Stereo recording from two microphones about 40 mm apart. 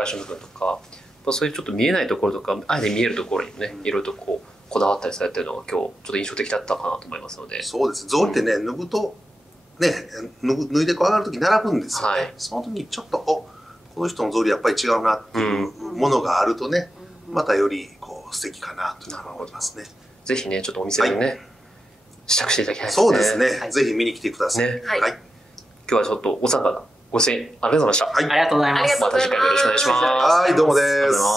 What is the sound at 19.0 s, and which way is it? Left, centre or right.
Speech, centre.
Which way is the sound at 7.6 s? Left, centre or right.
Centre.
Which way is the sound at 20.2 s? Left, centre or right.
Centre.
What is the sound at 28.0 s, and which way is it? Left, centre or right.
Speech, centre.